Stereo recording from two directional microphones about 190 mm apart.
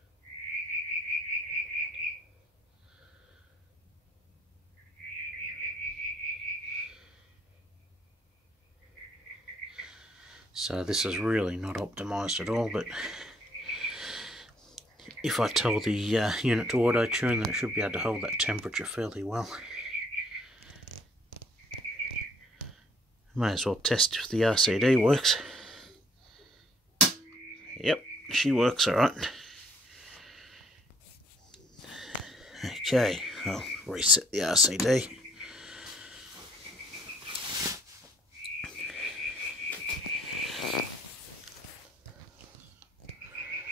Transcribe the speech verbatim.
So this is really not optimized at all, but if I tell the uh, unit to auto tune, then it should be able to hold that temperature fairly well. May as well test if the R C D works. Yep, she works alright. Okay, I'll reset the R C D.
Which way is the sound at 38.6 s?
Centre (ahead or behind).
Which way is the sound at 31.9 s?
Centre (ahead or behind).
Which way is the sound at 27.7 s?
Centre (ahead or behind).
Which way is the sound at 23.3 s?
Centre (ahead or behind).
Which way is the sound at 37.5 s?
15° right (ahead or behind).